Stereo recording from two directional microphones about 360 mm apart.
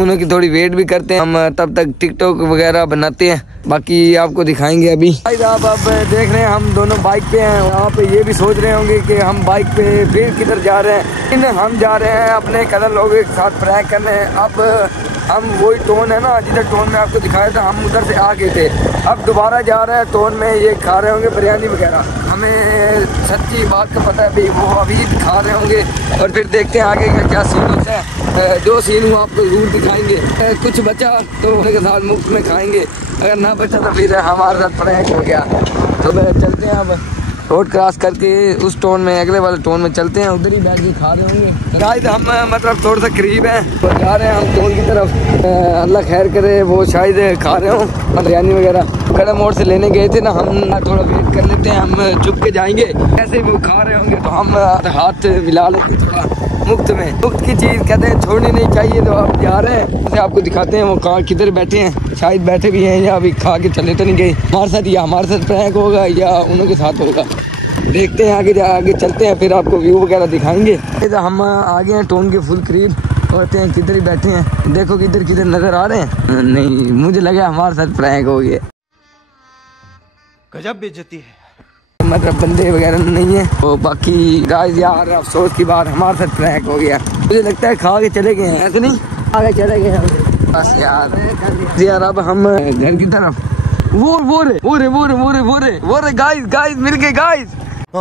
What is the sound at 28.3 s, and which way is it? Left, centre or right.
Speech, centre.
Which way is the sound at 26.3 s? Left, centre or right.
Centre.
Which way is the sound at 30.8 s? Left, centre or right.
Centre.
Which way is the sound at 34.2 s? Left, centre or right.
Centre.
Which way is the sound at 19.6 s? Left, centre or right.
Centre.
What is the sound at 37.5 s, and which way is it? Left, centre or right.
Speech, centre.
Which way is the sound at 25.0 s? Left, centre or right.
Centre.